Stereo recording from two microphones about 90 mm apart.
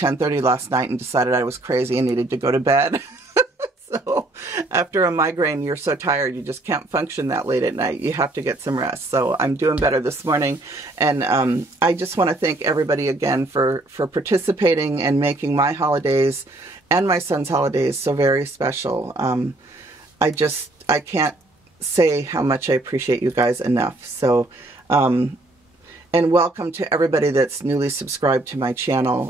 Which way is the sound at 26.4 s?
30° right (ahead or behind).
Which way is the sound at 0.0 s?
35° right (ahead or behind).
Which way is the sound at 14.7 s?
30° right (ahead or behind).